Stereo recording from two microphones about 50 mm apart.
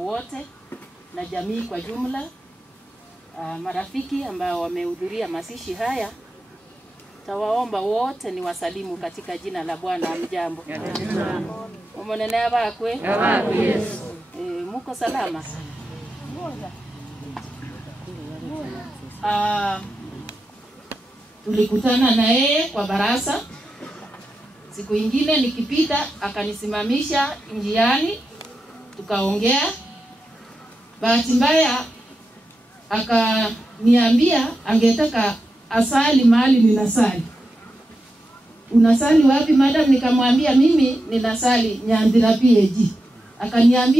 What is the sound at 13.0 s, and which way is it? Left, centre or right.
Speech, right.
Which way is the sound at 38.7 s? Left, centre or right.
Left.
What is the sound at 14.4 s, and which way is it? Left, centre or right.
Music, centre.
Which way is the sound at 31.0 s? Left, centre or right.
Centre.